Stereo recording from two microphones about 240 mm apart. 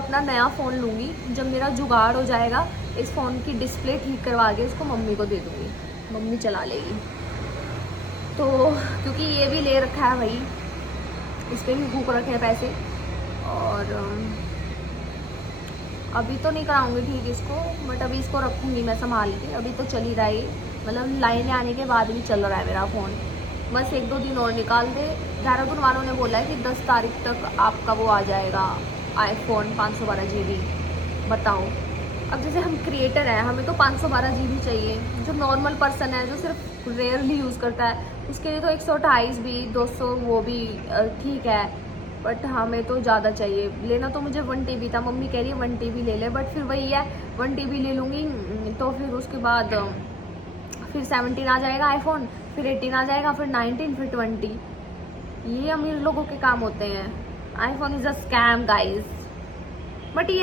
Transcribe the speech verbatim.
अपना नया फ़ोन लूँगी, जब मेरा जुगाड़ हो जाएगा इस फ़ोन की डिस्प्ले ठीक करवा के इसको मम्मी को दे दूँगी, मम्मी चला लेगी। तो क्योंकि ये भी ले रखा है भाई, इस पर भी फूक रखे हैं पैसे, और अभी तो नहीं कराऊंगी ठीक इसको, बट अभी इसको रखूँगी मैं संभाल के। अभी तो चल ही रहा है, मतलब लाइन आने के बाद भी चल रहा है मेरा फ़ोन। बस एक दो दिन और निकाल दे। देहरादून वालों ने बोला है कि दस तारीख तक आपका वो आ जाएगा आईफोन पाँच सौ बारह जी बी। बताओ, अब जैसे हम क्रिएटर हैं, हमें तो पाँच सौ बारह जी बी चाहिए। जो नॉर्मल पर्सन है, जो सिर्फ रेयरली यूज़ करता है, उसके लिए तो एक सौ अट्ठाईस भी, दो सौ वो भी ठीक है, बट हमें तो ज़्यादा चाहिए। लेना तो मुझे वन टी बी था, मम्मी कह रही है वन टी बी ले ले, बट फिर वही है, वन टी बी ले लूँगी तो फिर उसके बाद फिर सेवनटीन आ जाएगा आईफोन, फिर एटीन आ जाएगा, फिर नाइनटीन, फिर ट्वेंटी। ये अमीर लोगों के काम होते हैं। IPhone is a scam guys, but ये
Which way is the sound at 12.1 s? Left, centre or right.
Centre.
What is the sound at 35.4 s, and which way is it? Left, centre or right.
Speech, centre.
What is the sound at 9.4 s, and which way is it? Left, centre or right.
A woman's voice, centre.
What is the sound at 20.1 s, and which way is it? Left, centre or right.
Speech, centre.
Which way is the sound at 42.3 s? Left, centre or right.
Centre.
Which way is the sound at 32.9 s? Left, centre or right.
Centre.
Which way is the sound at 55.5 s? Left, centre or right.
Centre.